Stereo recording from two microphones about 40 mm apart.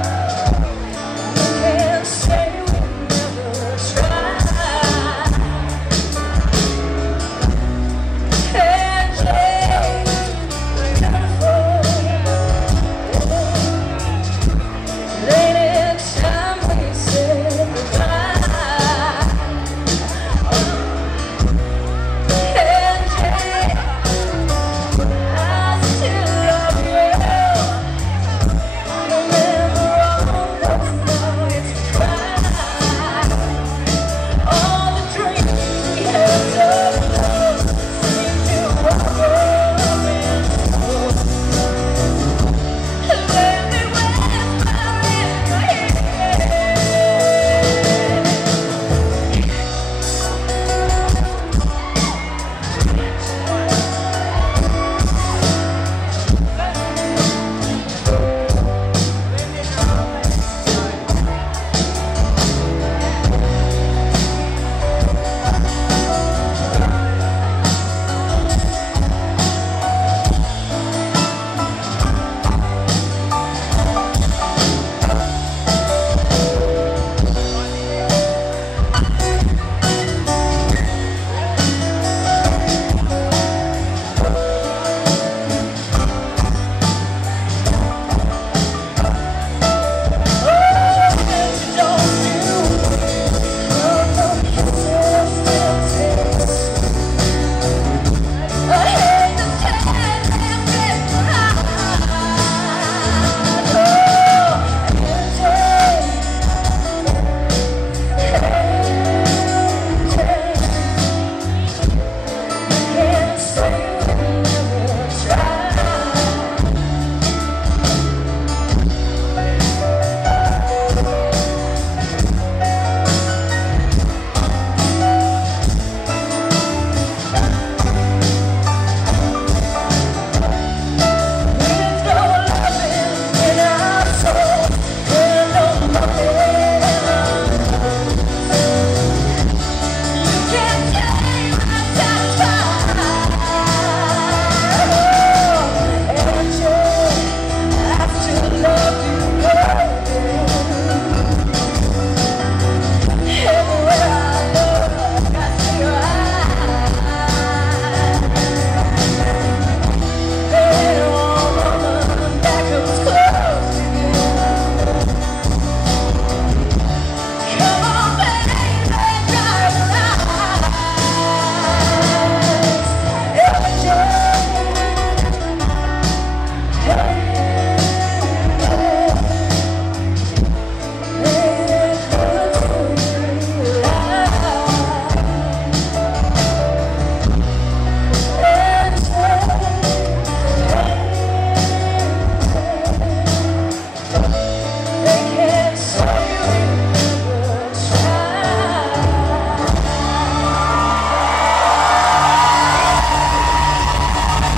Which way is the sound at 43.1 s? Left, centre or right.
Centre.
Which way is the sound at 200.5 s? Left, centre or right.
Centre.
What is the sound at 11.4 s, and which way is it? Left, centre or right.
Music, centre.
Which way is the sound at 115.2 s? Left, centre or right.
Centre.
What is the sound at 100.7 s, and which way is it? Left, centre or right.
Music, centre.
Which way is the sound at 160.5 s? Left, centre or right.
Centre.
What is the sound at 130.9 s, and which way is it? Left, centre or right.
Music, centre.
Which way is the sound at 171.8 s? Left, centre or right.
Centre.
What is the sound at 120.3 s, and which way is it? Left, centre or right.
Music, left.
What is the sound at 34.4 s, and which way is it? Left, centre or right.
Music, centre.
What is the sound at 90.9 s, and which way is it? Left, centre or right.
Music, centre.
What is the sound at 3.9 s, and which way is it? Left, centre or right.
Music, centre.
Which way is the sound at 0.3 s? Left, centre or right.
Centre.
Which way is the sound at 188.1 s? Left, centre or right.
Centre.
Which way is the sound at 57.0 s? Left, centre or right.
Centre.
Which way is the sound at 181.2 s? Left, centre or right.
Centre.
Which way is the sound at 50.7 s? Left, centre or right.
Centre.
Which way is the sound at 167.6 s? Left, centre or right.
Centre.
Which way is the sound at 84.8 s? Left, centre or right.
Centre.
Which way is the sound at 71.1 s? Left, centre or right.
Centre.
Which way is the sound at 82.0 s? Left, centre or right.
Centre.